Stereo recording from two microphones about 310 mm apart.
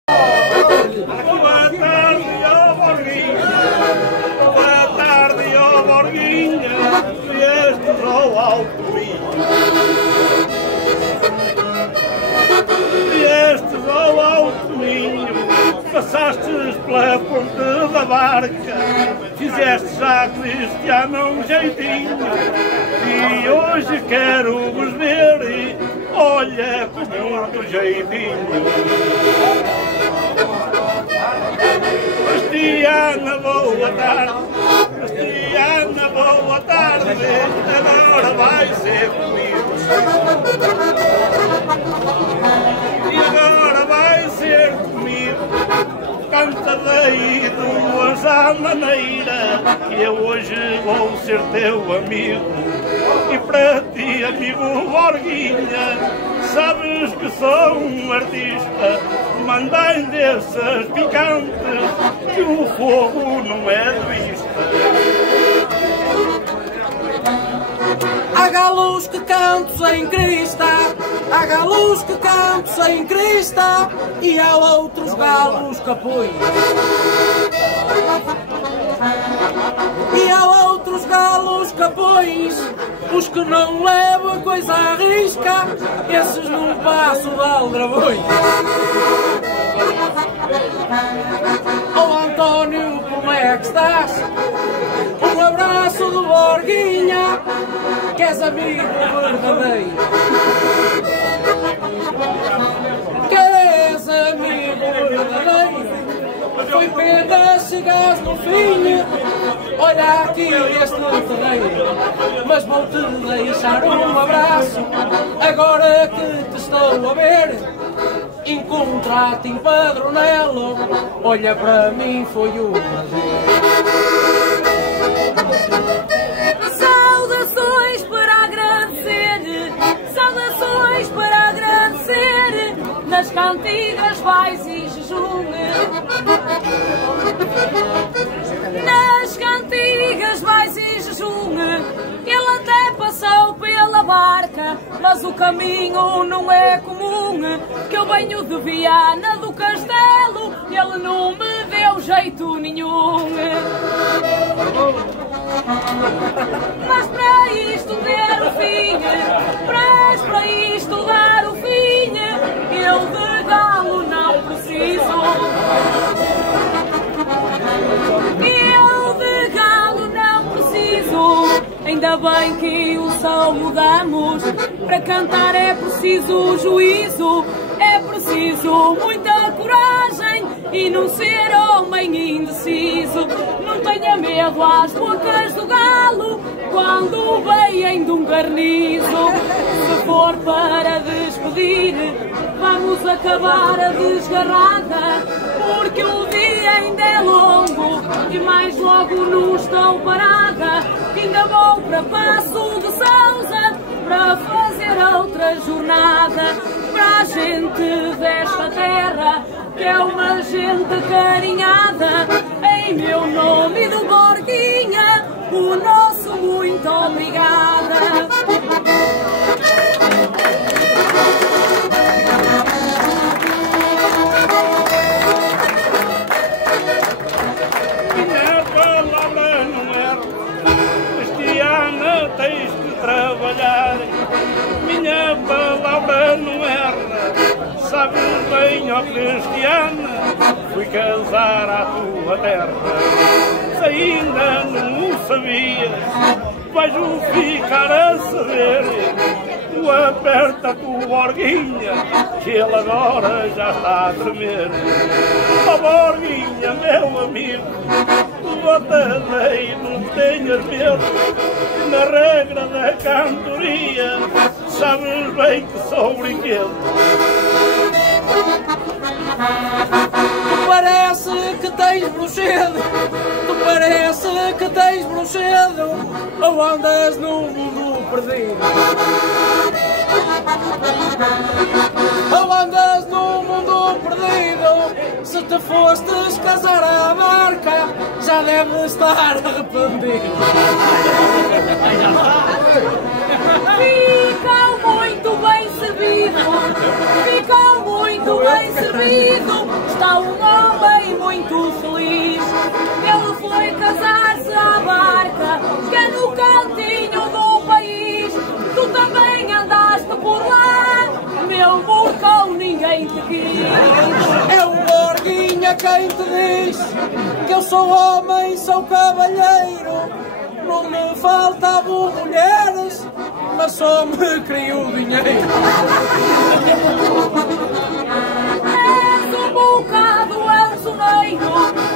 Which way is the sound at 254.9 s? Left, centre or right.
Right.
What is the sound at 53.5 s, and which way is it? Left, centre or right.
Speech, centre.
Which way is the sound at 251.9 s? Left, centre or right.
Right.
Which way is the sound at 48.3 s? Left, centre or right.
Centre.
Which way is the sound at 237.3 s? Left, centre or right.
Right.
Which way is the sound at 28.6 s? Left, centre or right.
Right.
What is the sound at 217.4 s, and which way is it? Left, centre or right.
Music, centre.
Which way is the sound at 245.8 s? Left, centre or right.
Right.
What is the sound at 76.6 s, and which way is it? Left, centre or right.
Speech, centre.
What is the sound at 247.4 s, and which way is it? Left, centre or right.
Speech, centre.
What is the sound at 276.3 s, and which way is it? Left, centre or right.
Speech, centre.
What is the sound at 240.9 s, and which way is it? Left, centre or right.
Speech, centre.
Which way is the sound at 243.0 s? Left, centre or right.
Right.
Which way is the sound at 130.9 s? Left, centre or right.
Centre.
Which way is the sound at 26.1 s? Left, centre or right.
Centre.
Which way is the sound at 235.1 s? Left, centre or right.
Centre.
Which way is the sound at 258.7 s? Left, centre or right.
Centre.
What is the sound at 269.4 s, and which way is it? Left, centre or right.
Music, centre.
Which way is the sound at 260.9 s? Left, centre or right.
Right.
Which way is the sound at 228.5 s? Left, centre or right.
Left.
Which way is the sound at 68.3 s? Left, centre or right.
Centre.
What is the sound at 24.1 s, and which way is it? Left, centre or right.
Speech, centre.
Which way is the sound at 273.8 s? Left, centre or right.
Centre.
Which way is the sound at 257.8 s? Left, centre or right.
Right.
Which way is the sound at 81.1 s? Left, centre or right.
Centre.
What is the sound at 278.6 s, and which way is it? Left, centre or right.
Accordion, centre.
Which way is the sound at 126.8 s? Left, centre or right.
Centre.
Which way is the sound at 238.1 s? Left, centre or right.
Right.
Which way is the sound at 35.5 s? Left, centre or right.
Left.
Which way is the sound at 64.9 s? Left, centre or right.
Right.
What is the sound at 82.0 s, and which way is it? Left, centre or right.
Music, centre.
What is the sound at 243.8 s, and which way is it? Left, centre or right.
Speech, centre.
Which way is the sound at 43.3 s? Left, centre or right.
Left.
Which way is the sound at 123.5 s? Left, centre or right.
Centre.